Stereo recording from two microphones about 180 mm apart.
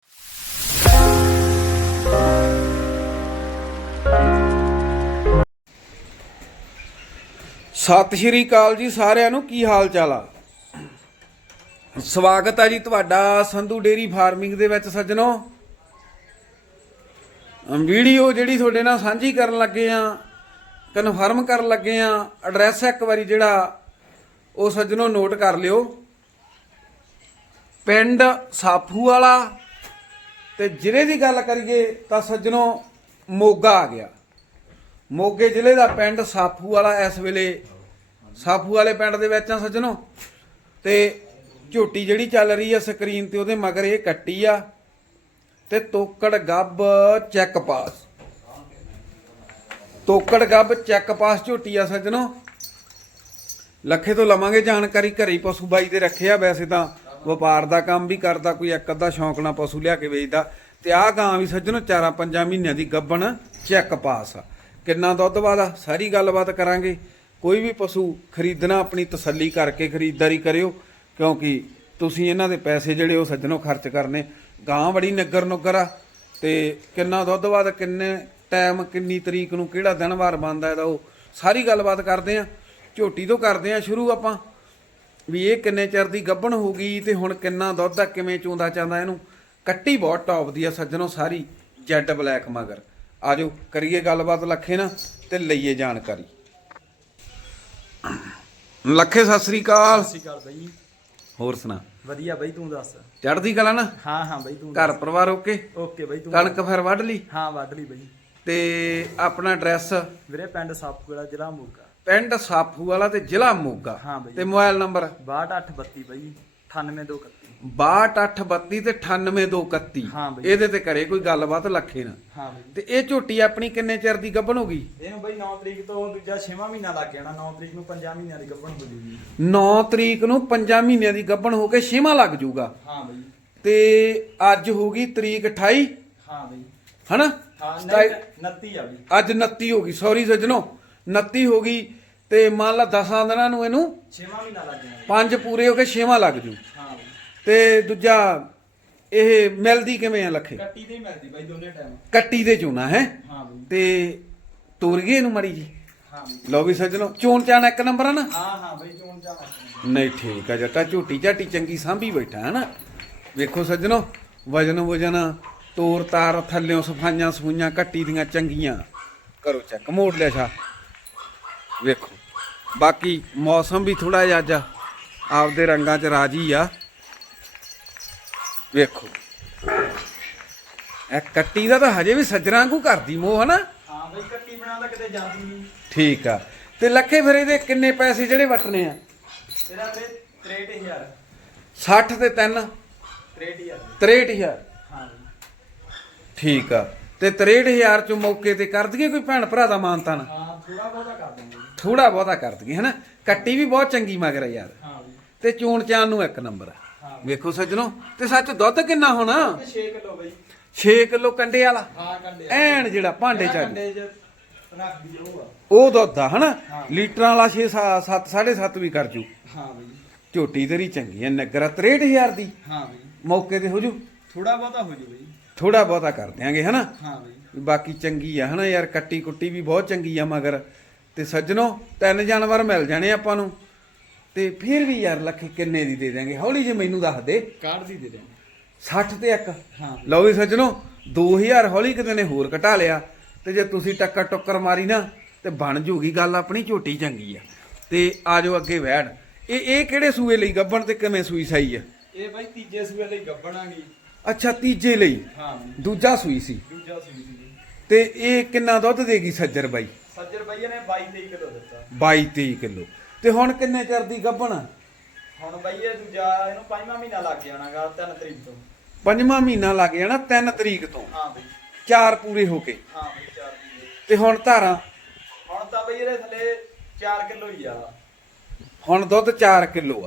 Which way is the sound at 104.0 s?
10° right (ahead or behind).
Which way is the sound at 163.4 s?
Centre (ahead or behind).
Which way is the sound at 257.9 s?
10° right (ahead or behind).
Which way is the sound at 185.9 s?
5° right (ahead or behind).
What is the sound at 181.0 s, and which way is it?
Speech, 5° right (ahead or behind).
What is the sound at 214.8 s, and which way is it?
Speech, 70° left (ahead or behind).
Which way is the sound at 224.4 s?
90° right.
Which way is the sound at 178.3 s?
10° left (ahead or behind).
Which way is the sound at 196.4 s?
5° right (ahead or behind).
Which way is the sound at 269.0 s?
10° right (ahead or behind).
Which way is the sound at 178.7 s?
5° right (ahead or behind).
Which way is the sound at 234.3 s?
10° right (ahead or behind).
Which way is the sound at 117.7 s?
Centre (ahead or behind).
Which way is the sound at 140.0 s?
5° right (ahead or behind).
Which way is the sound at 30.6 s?
10° right (ahead or behind).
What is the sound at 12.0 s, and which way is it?
Speech, centre (ahead or behind).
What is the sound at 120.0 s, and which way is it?
Speech, 15° right (ahead or behind).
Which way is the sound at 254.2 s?
10° right (ahead or behind).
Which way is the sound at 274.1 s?
5° right (ahead or behind).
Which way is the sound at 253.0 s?
55° right (ahead or behind).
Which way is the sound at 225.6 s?
10° right (ahead or behind).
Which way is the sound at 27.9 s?
Centre (ahead or behind).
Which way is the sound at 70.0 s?
5° right (ahead or behind).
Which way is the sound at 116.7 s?
15° right (ahead or behind).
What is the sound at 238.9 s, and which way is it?
A man's voice, 15° right (ahead or behind).